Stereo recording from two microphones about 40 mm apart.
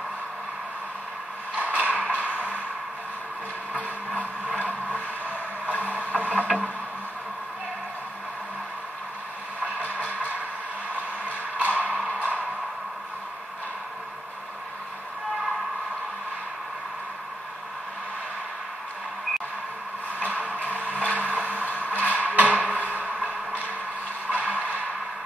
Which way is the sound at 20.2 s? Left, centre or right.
Right.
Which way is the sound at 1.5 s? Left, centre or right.
Right.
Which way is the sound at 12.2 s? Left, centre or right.
Right.